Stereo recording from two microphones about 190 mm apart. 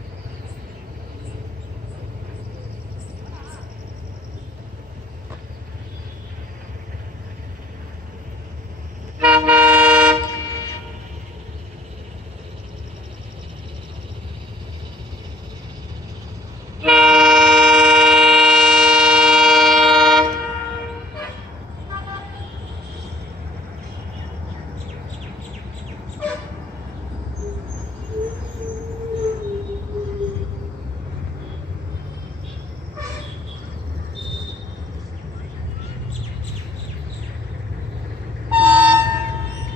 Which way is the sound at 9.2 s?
5° right (ahead or behind).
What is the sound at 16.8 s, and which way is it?
Train, centre (ahead or behind).